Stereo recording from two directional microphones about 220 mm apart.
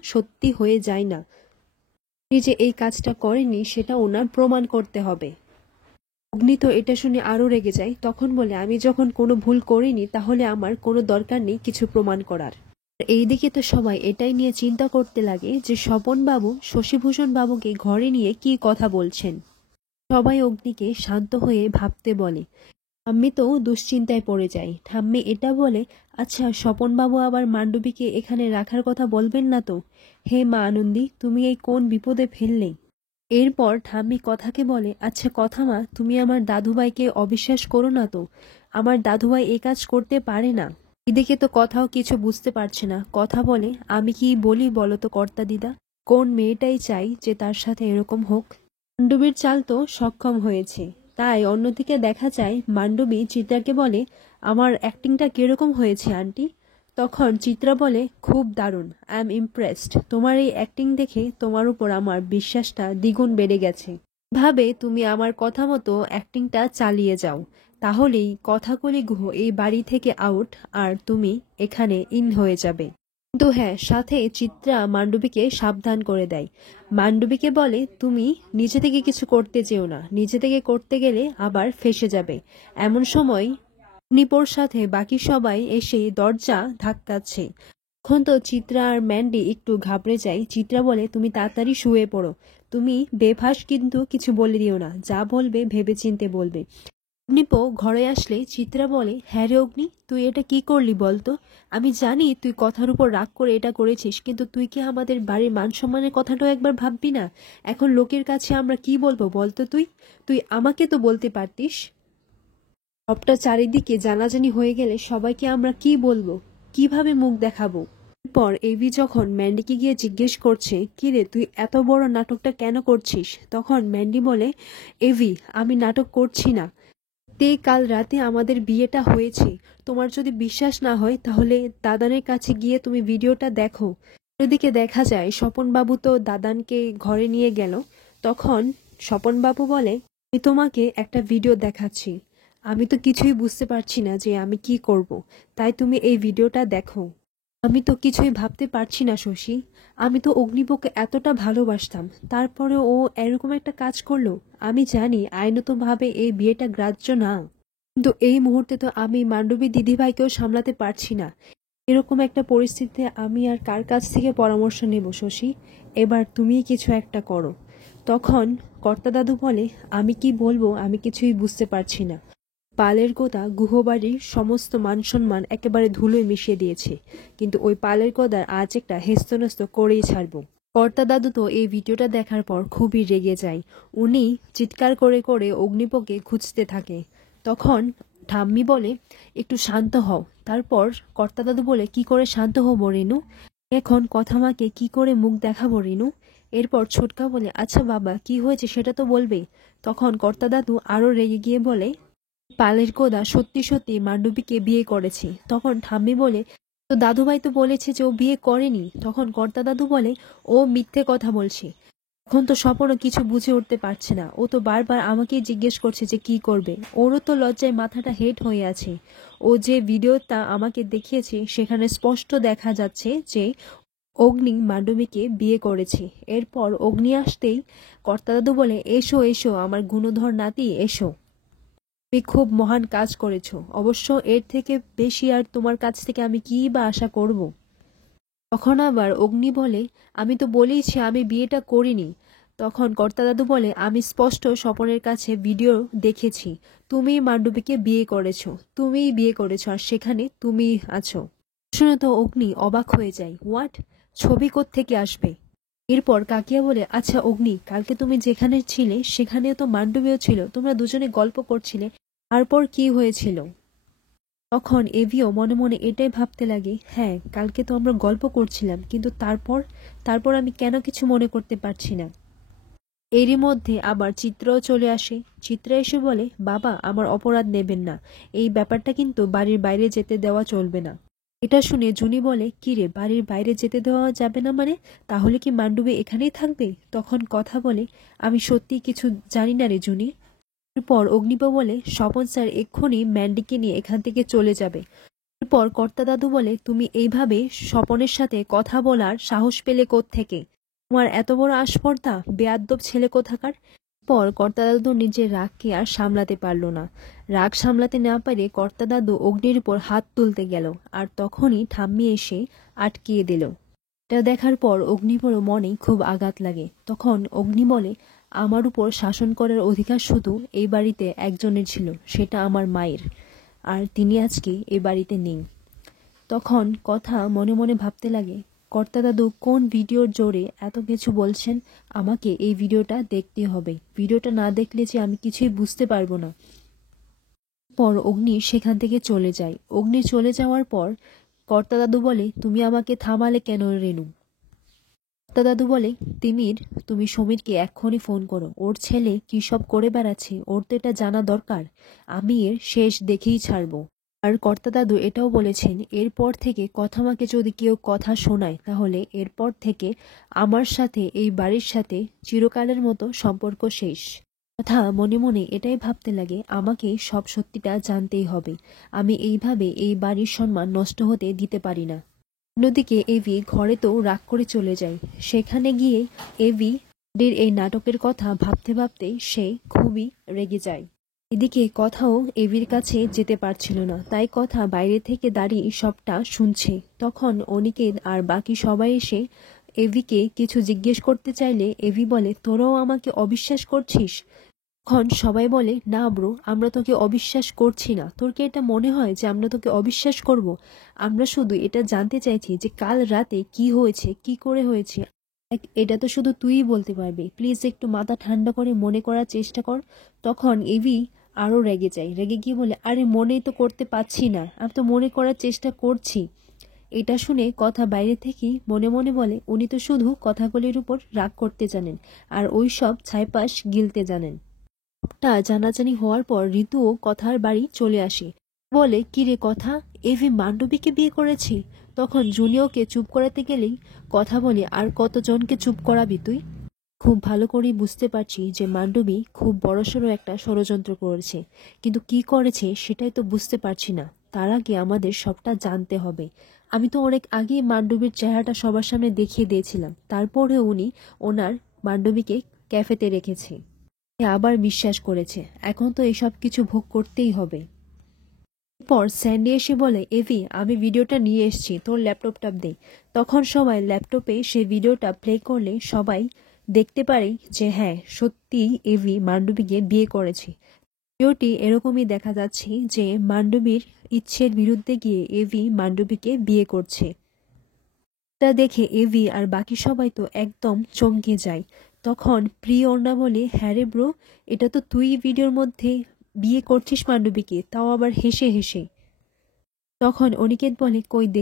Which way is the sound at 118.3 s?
45° left (ahead or behind).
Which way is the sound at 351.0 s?
40° left (ahead or behind).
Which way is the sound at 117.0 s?
35° left (ahead or behind).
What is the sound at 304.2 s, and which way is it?
A woman's voice, 45° left (ahead or behind).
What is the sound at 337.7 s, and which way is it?
A woman's voice, 40° left (ahead or behind).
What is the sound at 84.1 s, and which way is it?
Speech, 45° left (ahead or behind).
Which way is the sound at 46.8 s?
40° left (ahead or behind).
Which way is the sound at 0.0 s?
40° left (ahead or behind).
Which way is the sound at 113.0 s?
40° left (ahead or behind).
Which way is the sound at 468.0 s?
35° left (ahead or behind).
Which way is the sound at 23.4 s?
30° left (ahead or behind).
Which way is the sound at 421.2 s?
35° left (ahead or behind).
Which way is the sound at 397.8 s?
45° left (ahead or behind).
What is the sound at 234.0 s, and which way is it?
Speech, 45° left (ahead or behind).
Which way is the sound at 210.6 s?
45° left (ahead or behind).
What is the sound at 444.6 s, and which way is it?
A woman's voice, 45° left (ahead or behind).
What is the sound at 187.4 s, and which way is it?
A woman's voice, 40° left (ahead or behind).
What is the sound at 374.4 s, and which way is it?
Speech, 40° left (ahead or behind).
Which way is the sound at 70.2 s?
45° left (ahead or behind).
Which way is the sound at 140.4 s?
45° left (ahead or behind).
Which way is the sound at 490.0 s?
40° left (ahead or behind).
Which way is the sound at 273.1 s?
45° left (ahead or behind).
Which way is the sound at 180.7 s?
45° left (ahead or behind).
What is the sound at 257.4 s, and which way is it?
Speech, 45° left (ahead or behind).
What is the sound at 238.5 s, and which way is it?
Speech, 40° left (ahead or behind).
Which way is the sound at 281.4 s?
45° left (ahead or behind).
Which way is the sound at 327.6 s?
40° left (ahead or behind).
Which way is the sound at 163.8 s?
35° left (ahead or behind).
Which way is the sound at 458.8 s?
40° left (ahead or behind).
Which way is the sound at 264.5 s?
45° left (ahead or behind).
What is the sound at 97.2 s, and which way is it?
Speech, 50° left (ahead or behind).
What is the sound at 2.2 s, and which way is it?
Speech, 40° left (ahead or behind).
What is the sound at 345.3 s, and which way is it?
Speech, 40° left (ahead or behind).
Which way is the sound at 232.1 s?
45° left (ahead or behind).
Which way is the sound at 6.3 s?
40° left (ahead or behind).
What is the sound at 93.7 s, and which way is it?
A woman's voice, 35° left (ahead or behind).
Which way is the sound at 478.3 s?
45° left (ahead or behind).